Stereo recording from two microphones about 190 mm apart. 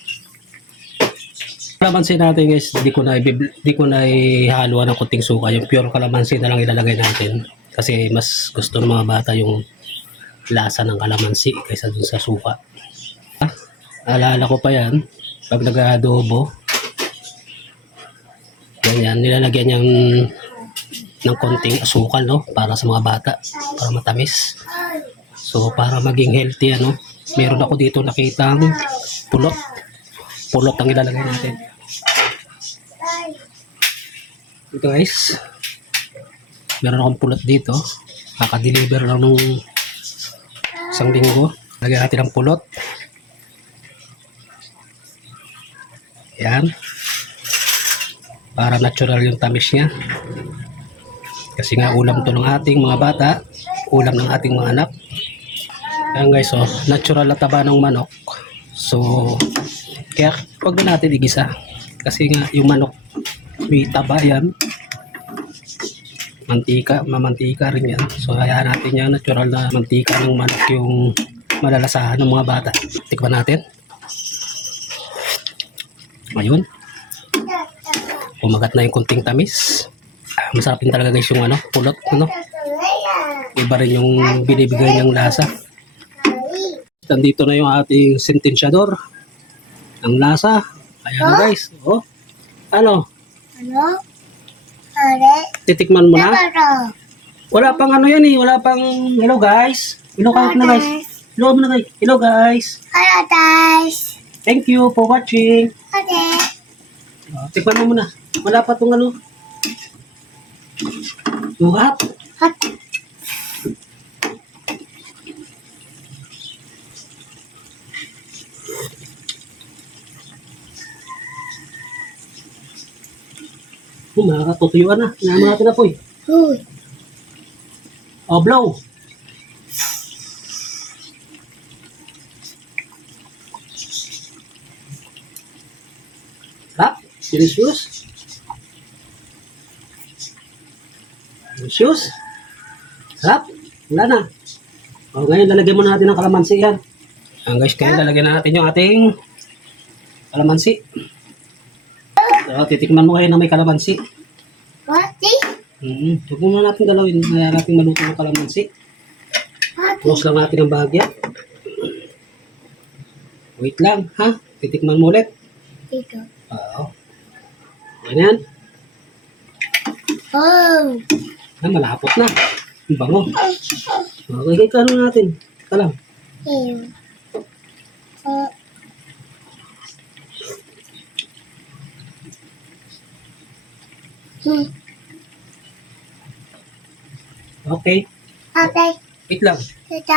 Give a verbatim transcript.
Kalamansi natin guys, di ko na di ko na ihalo ng kunting suka, yung pure kalamansi na lang ilalagay natin kasi mas gusto ng mga bata yung lasa ng kalamansi kaysa dun sa suka. Alala ko pa yan, pag nag-adobo, ganyan, nilalagyan niyang ng konting asukal, no, para sa mga bata, para matamis. So, para maging healthy, ano, meron ako dito nakitang pulot. Pulot ang ilalagay natin. Ito guys, meron akong pulot dito. Kaka-deliver lang nung isang linggo. Lagyan natin ang pulot. Yan. Para natural yung tamis niya. Kasi nga ulam to ng ating mga bata. Ulam ng ating mga anak. Yan guys, oh, natural na taba ng manok. So, kaya huwag na natin igisa. Kasi nga yung manok may taba yan. Mantika, mamantika rin yan. So, kaya natin yan, natural na mantika ng manok yung malalasahan ng mga bata. Tikman natin. Ayun. Umagat na yung kunting tamis. Masarap din talaga guys yung ano, pulot, ano. Iba rin yung binibigay niyang lasa. Nandito na yung ating sentensyador. Ang lasa. Ayan na guys. Oh. Ano? Ano? Titikman mo na? Wala pang ano yan eh. Wala pang hello guys. Hello ka na guys. Hello mo na guys. Hello guys. Hello guys. Thank you for watching. Okay. Oh, tikman mo muna. Wala pa itong ano. Oh, hot. Hot. Oh, makakatutuyuan na. Hinaman natin na po eh. Uy. Oh, blow. Tap. Delicious. Delicious. Sarap. Wala na. O, ngayon, lalagyan muna natin ng kalamansi yan. Ang guys, kaya lalagyan na natin yung ating kalamansi. So, titikman mo kayo na may kalamansi. What? Mm-hmm. Huwag muna natin galawin. Kaya natin maluto ng kalamansi. Close lang natin ang bahagya. Wait lang, ha? Titikman mo ulit. Dito. Oo. Ganyan. Oh. Ay, malapot na. Ang bango. Okay, kaya ano natin? Ito lang. Ew. Uh. Hmm. Okay. Okay. Wait lang.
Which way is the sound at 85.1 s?
60° left (ahead or behind).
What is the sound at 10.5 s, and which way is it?
Speech, 40° left (ahead or behind).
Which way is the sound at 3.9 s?
45° left (ahead or behind).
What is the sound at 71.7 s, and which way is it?
Speech, 55° left (ahead or behind).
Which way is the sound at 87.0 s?
30° left (ahead or behind).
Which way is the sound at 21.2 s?
40° left (ahead or behind).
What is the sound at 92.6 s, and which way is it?
Speech, 40° left (ahead or behind).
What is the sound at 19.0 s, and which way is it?
Speech, 40° left (ahead or behind).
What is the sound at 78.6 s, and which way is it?
Speech, 60° left (ahead or behind).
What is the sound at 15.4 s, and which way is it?
Speech, 45° left (ahead or behind).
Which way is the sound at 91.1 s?
40° left (ahead or behind).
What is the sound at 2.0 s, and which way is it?
Speech, 45° left (ahead or behind).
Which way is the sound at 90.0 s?
25° left (ahead or behind).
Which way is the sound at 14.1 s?
40° left (ahead or behind).